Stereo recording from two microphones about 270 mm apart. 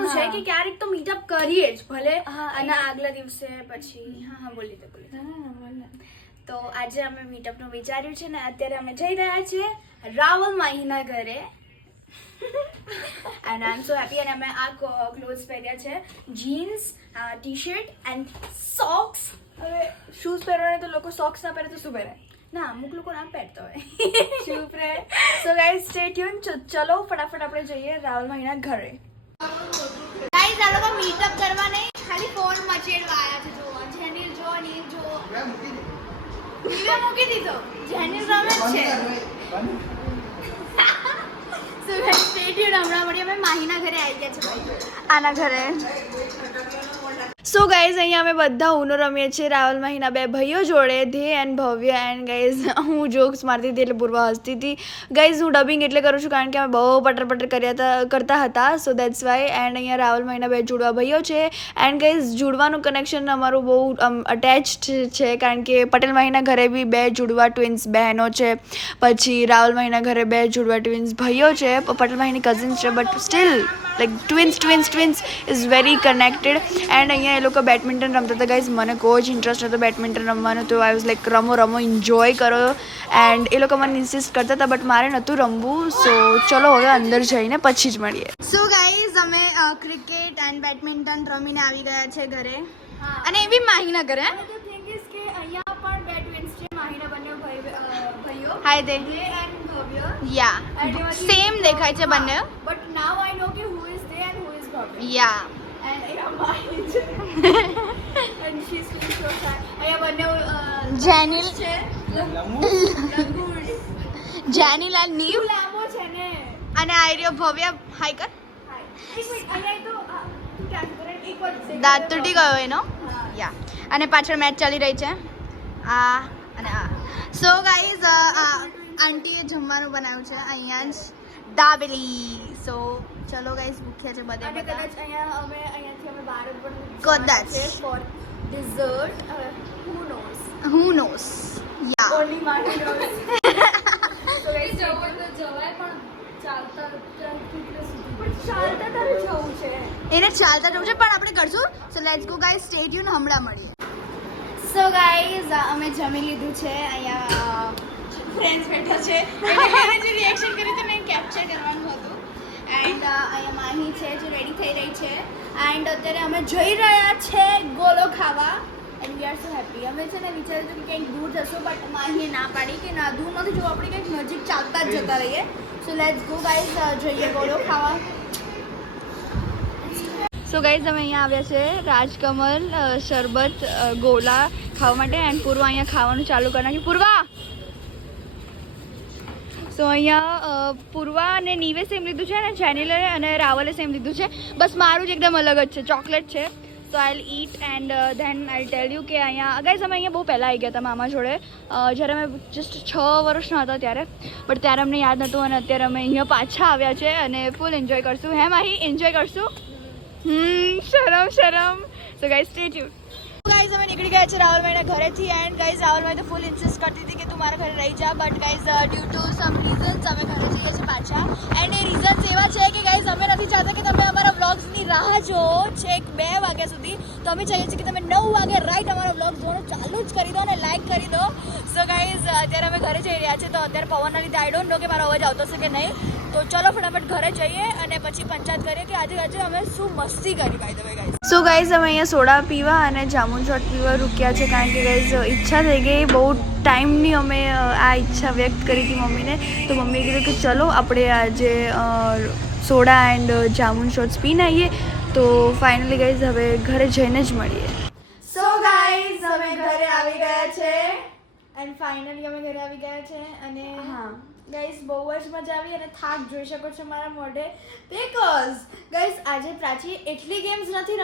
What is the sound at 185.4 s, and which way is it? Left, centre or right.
Speech, centre.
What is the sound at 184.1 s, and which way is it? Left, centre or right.
Speech, right.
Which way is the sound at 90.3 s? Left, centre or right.
Centre.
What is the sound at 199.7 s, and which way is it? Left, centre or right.
Speech, centre.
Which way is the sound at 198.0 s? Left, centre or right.
Centre.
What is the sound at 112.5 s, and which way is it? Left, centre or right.
Speech, centre.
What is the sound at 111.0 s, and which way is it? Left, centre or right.
A woman's voice, centre.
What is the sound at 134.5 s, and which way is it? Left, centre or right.
A woman's voice, centre.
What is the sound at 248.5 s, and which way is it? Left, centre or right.
Speech, centre.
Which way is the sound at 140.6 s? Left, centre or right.
Centre.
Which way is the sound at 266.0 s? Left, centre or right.
Centre.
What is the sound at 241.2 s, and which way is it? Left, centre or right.
A woman's voice, centre.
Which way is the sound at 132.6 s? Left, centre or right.
Centre.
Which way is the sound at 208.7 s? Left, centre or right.
Centre.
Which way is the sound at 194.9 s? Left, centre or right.
Centre.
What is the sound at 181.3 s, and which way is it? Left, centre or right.
A woman's voice, right.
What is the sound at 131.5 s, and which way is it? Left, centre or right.
A woman's voice, centre.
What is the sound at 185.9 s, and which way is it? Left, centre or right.
Speech, right.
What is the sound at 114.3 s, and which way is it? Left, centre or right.
A woman's voice, centre.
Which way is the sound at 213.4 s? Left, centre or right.
Left.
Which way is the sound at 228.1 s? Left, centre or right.
Left.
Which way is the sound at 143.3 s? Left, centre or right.
Centre.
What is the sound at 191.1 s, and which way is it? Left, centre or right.
Speech, centre.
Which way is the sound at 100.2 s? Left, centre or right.
Centre.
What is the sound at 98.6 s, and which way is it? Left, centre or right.
A woman's voice, centre.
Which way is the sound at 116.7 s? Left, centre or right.
Centre.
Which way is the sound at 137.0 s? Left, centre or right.
Centre.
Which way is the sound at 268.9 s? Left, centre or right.
Centre.